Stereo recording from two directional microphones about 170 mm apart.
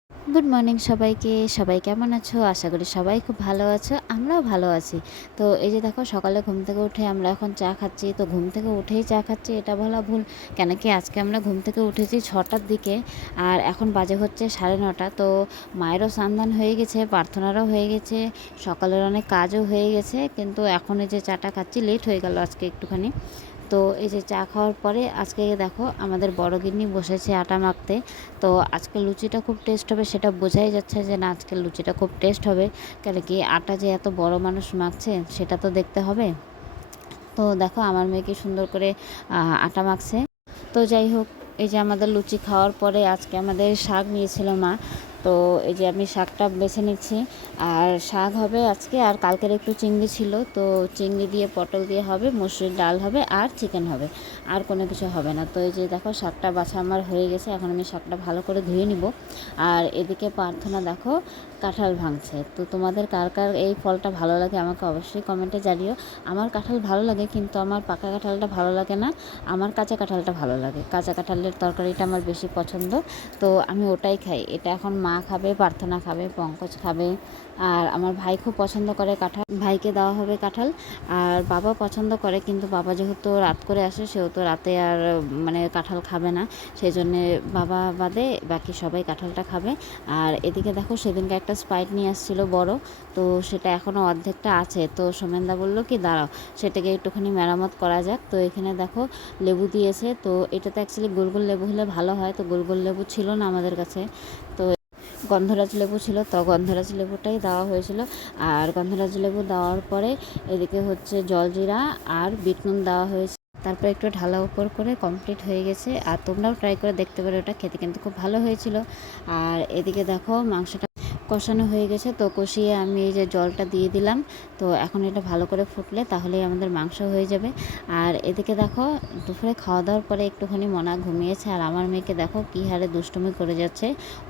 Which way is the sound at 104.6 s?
35° left (ahead or behind).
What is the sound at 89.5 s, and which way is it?
A woman's voice, 40° left (ahead or behind).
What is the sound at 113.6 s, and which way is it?
Speech, 45° left (ahead or behind).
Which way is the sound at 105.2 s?
40° left (ahead or behind).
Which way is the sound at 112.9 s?
35° left (ahead or behind).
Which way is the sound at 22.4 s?
50° left (ahead or behind).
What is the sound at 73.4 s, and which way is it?
A woman's voice, 45° left (ahead or behind).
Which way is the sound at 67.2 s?
35° left (ahead or behind).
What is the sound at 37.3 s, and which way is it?
A woman's voice, 45° left (ahead or behind).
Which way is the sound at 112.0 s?
40° left (ahead or behind).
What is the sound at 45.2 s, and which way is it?
Speech, 35° left (ahead or behind).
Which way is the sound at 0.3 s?
60° left (ahead or behind).